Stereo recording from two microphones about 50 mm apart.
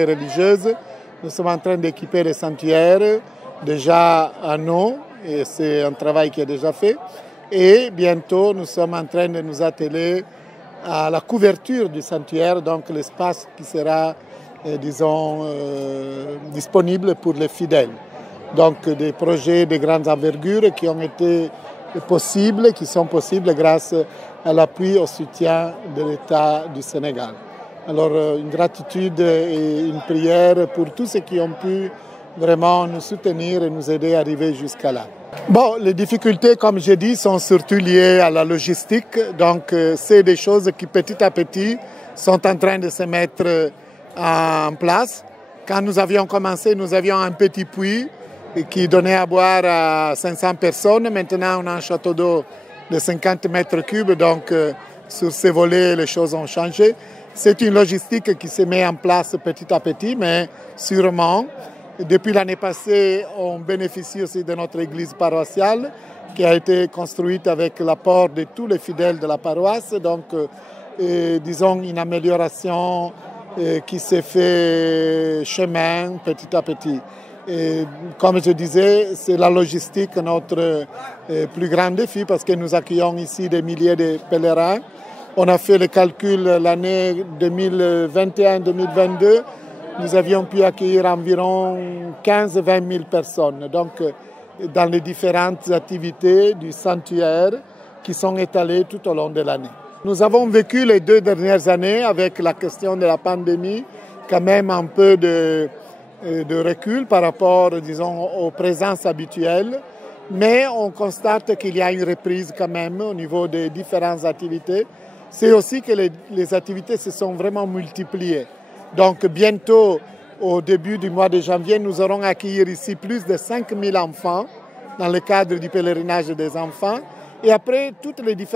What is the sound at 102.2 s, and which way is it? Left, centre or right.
Speech, centre.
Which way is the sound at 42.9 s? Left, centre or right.
Centre.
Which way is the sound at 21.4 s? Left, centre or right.
Centre.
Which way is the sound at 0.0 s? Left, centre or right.
Centre.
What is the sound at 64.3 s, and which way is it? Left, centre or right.
Speech, centre.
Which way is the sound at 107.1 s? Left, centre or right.
Left.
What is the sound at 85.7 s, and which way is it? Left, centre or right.
Speech, centre.